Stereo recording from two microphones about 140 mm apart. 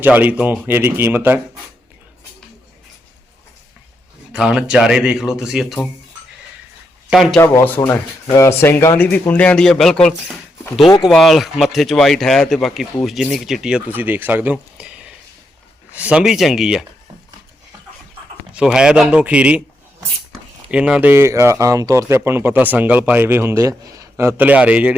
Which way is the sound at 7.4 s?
15° left (ahead or behind).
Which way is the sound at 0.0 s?
10° right (ahead or behind).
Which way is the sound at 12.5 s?
Centre (ahead or behind).